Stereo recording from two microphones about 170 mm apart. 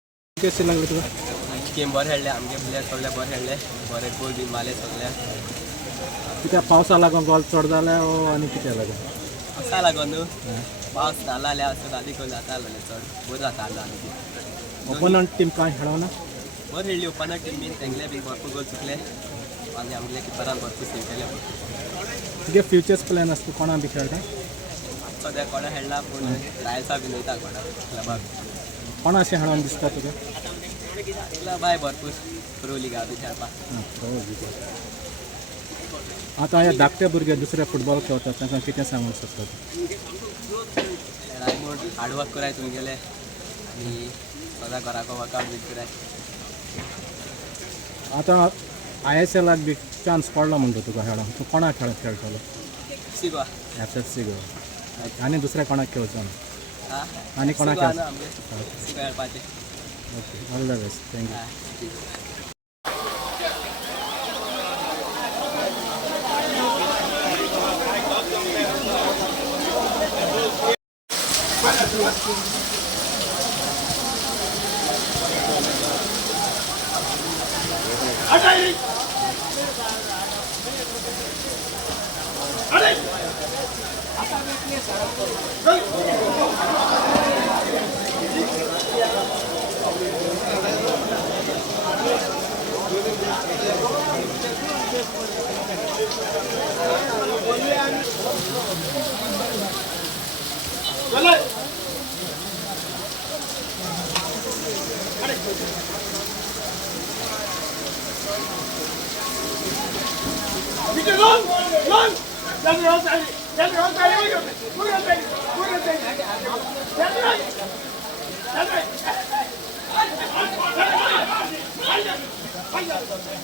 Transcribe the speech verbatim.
कशें लागलें तुका? गेम बरें खेळ्ळे, आमगे प्लेयर सगळे बरें खेळ्ळे, बरें गोल बी मारले सगळे. कित्याक पावसा लागून गोल चड जाले आनी कित्याक लागून? पावसा लागून न्हू, पावस जाला जाल्यार असो जाली गोल जाता जाल्यार चड बरें जाता आनी ओपोनंट टीम कांय खेळोना? बरें खेळ्ळी ओपोनंट टीम बीन, तेंगले बी भरपूर गोल चुकले आनी आमगे किपरान भरपूर सेव केले. तुगे फ्युचर्स प्लॅन आसता कोणा बी खेळटा? सद्या कोणा खेळना पूण ट्रायल्सा बी वयता कोणा क्लबाक. कोणा अशें खेळोन दिसता तुका? क्लबाय भरपूर प्रो लिगा बी खेळपाक. आतां ह्या धाकटे भुरगे दुसरे फुटबॉल खेळटात तांकां कितें सांगूंक सोदता? हार्डवर्क कराय तुमगेले आनी सदां घराको वर्कआउट बी कराय. आतां आय एस एलाक बी चान्स पडला म्हणटा तुका खेळोंक, तूं कोणाक खेळ खेळटलो? F C Goa. F F C Goa आनी दुसऱ्या कोणाक खेळचो ना? आनी कोणाक खेळपाचें? Okay, all the best, thank you.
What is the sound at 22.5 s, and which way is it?
Speech, 85° right.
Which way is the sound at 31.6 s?
5° left (ahead or behind).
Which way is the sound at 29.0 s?
75° right (ahead or behind).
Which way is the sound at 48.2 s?
80° right.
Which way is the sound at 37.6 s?
90° right.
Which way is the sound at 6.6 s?
75° right (ahead or behind).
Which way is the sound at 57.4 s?
80° right.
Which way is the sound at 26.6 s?
5° left (ahead or behind).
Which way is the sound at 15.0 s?
90° right.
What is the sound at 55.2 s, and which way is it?
Speech, 85° right.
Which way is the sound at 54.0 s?
75° right (ahead or behind).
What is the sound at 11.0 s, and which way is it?
Speech, 5° left (ahead or behind).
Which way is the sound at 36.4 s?
80° right.